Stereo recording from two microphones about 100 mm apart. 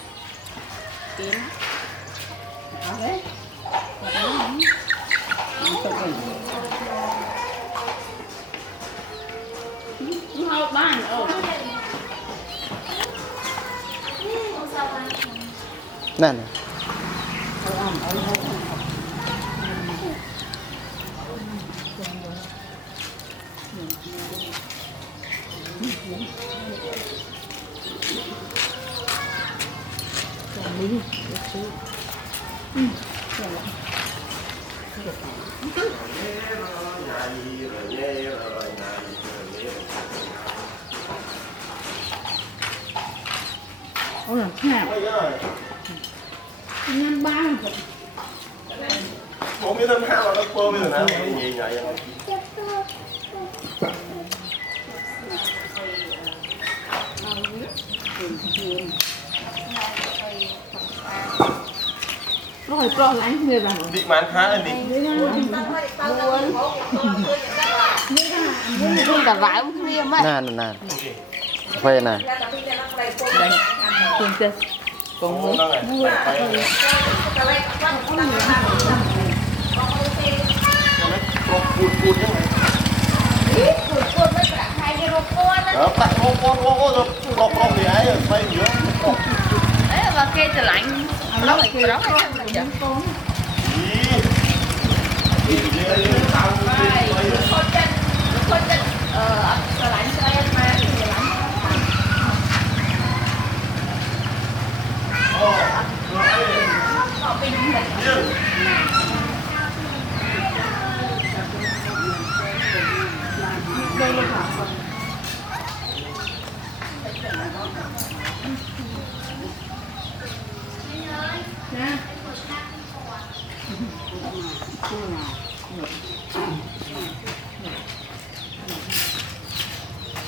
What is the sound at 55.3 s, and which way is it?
Bird, 25° left (ahead or behind).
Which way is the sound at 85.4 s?
Centre (ahead or behind).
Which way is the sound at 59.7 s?
10° left (ahead or behind).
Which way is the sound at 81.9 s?
15° right (ahead or behind).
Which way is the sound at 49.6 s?
20° left (ahead or behind).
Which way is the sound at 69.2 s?
40° left (ahead or behind).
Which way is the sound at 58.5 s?
20° left (ahead or behind).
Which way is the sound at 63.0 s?
45° left (ahead or behind).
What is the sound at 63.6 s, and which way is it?
Speech, 20° left (ahead or behind).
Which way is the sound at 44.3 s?
50° left (ahead or behind).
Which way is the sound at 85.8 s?
5° right (ahead or behind).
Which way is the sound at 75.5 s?
20° left (ahead or behind).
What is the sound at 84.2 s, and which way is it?
Clip-clop, 30° left (ahead or behind).